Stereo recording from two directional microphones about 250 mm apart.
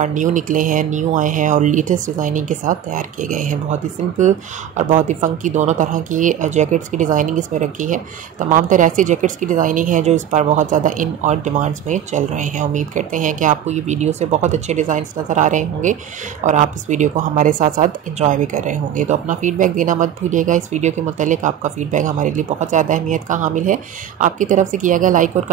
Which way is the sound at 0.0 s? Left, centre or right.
Right.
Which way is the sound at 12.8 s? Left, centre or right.
Right.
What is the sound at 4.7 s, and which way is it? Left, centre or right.
Speech, right.